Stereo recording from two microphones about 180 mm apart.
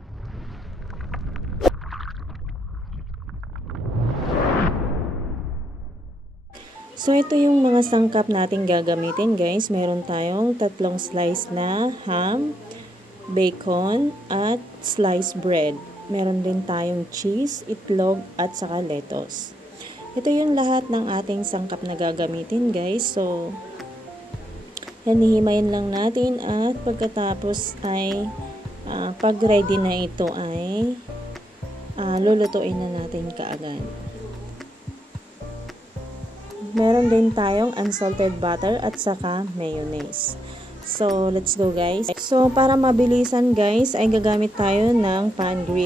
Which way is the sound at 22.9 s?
25° right (ahead or behind).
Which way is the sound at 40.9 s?
25° right (ahead or behind).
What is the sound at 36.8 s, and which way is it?
Speech, 25° right (ahead or behind).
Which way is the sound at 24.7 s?
20° right (ahead or behind).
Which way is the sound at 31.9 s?
30° right (ahead or behind).